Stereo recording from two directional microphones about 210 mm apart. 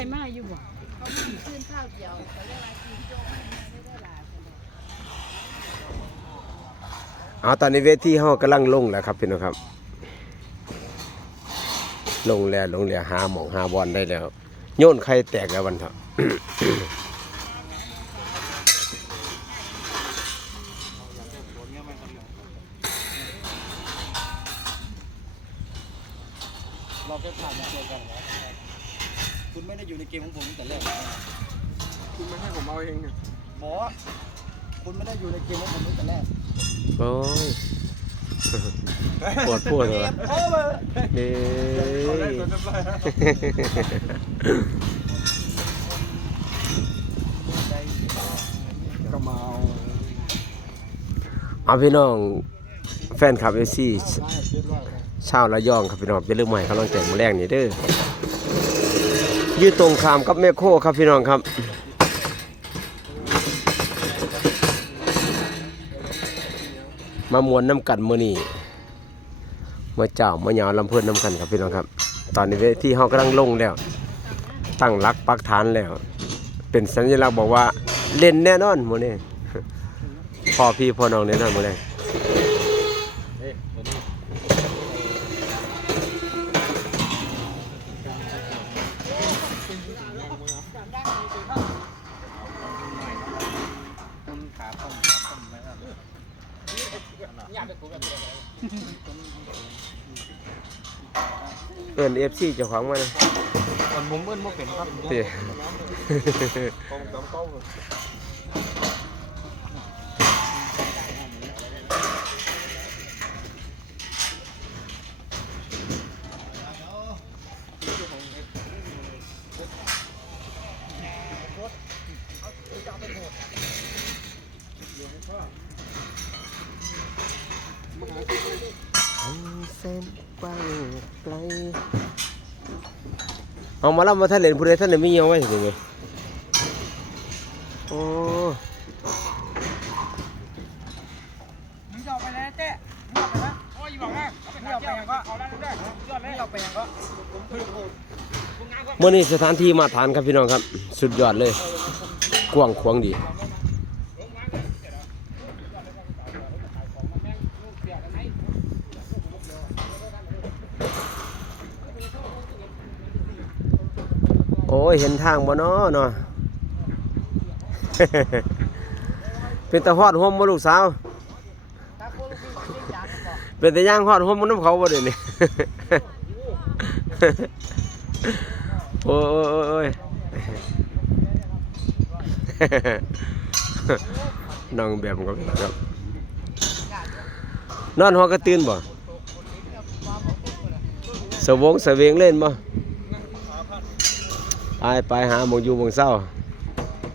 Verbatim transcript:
มาอยู่บ่เขามาขึ้นข้าวเดียวเขาเรียกว่ากินโจ๊กไม่ได้หลายเอาตอนนี้เวทีเฮากำลังลงแล้วครับพี่น้องครับลงแล้วลงแล้วหาหม่องหาบอลได้แล้วโยนไข่แตกแล้ววันเถอะเราแค่ผ่านมาเจอกันคุณไม่ได้อยู่ในเกมของผมตั้งแต่แรกคุณไม่ให้ผมเอาเองเนี่ยหมอคุณไม่ได้อยู่ในเกมของผมตั้งแต่แรกโอ้ยปวดปวดเลยเฮ้ยกระเมาเอาพี่น้องแฟนคลับเอซี่ชาวระยองครับพี่น้องเป็นเรื่องใหม่เขาลองแต่งมาแรกนี่เด้อยืดตรงขามกับแม่โคครับพี่น้องครับมามวนน้ำกันมื้อนี้มาเจ้ามายาวลำเพิ่นน้ำกันครับพี่น้องครับตอนนี้ที่เขากำลังลงแล้วตั้งหลักปักฐานแล้วเป็นสัญลักษณ์บอกว่าเล่นแน่นอนมื้อนี้พอพี่พอน้องแน่นอนมื้อนี้เอิ้น เอฟ ซี เจ้าของมาเลยผมเอิ้นบ่เป็นครับเตี้ยเอามาแล้วมาท่านเล่นผู้ใดท่านไม่เยี่ยมไว้ถึงไงโอ้มึงยอมไปแล้วเจ๊มึงยอมไปแล้วโอ้ยบอกนะมึงยอมไปยังก็เอาแล้วได้ยอมไหมยอมไปยังก็เมื่อนี้สถานที่มาทานครับพี่น้องครับสุดยอดเลยกว้างขวางดีโอ้ยเห็นทางบ่เนาะเนาะ เป็นตะฮอดห่มบ่ลูกสาวเป็นตะย่างฮอดห่มมันน้ำเขาบ่เดี๋ยวนี้ โอ้ยน้องแบบก็ครับนอนหัวกระตื่นบ่สวงสเวงเล่นบ่ไปไปหาหมองอยู่หมองเศร้า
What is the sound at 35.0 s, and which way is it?
Speech, 20° right (ahead or behind).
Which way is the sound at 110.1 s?
35° right (ahead or behind).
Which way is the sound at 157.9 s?
45° left (ahead or behind).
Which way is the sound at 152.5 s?
25° left (ahead or behind).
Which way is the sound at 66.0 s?
55° left (ahead or behind).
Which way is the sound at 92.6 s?
10° right (ahead or behind).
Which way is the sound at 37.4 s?
20° right (ahead or behind).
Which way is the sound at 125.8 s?
50° right (ahead or behind).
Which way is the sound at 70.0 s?
15° left (ahead or behind).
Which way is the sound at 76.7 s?
10° left (ahead or behind).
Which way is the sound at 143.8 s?
Centre (ahead or behind).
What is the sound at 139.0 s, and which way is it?
Mechanisms, 50° right (ahead or behind).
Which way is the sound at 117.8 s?
30° right (ahead or behind).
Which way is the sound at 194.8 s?
10° right (ahead or behind).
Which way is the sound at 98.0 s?
10° right (ahead or behind).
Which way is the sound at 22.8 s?
55° left (ahead or behind).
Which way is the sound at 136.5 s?
40° right (ahead or behind).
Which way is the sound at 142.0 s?
10° left (ahead or behind).